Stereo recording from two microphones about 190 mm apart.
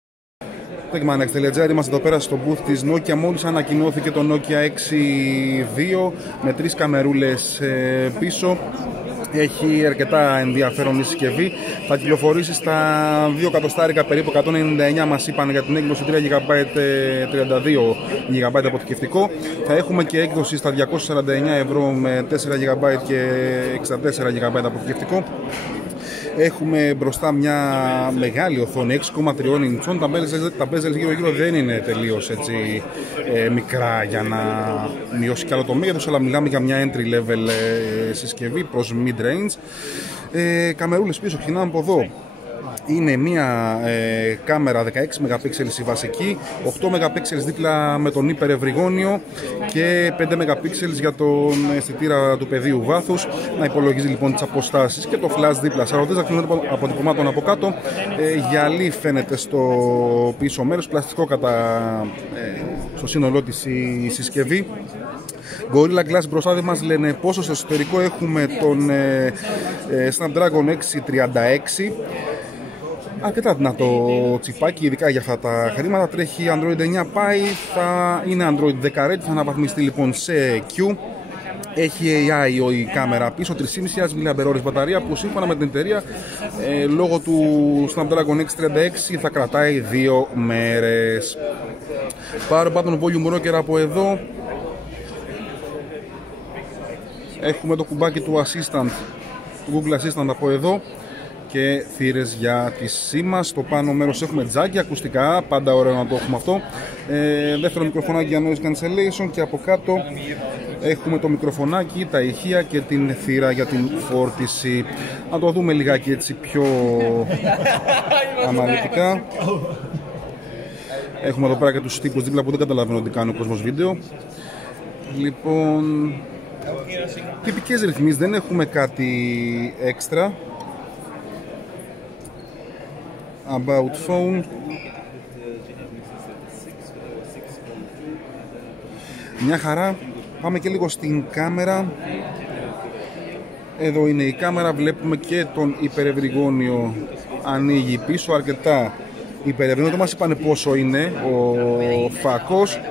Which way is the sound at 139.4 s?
Centre (ahead or behind).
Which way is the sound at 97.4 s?
5° right (ahead or behind).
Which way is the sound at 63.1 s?
10° right (ahead or behind).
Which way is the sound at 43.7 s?
Centre (ahead or behind).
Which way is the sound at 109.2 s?
Centre (ahead or behind).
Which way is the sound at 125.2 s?
5° right (ahead or behind).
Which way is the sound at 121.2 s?
5° right (ahead or behind).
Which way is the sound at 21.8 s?
5° right (ahead or behind).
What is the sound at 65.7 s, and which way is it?
Speech, 5° right (ahead or behind).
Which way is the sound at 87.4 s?
5° right (ahead or behind).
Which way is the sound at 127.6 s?
5° right (ahead or behind).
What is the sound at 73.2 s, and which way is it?
Speech, 10° right (ahead or behind).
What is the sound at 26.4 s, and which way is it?
Speech, centre (ahead or behind).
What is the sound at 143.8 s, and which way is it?
A man's voice, centre (ahead or behind).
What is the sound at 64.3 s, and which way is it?
A man's voice, 10° right (ahead or behind).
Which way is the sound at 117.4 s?
55° right (ahead or behind).